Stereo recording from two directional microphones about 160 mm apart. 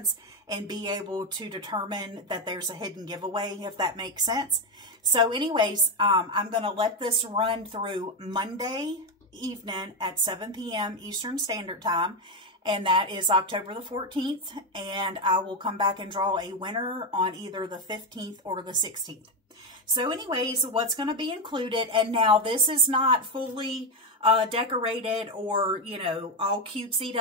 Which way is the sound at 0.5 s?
25° right (ahead or behind).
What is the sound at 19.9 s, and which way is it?
Speech, 30° right (ahead or behind).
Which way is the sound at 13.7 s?
30° right (ahead or behind).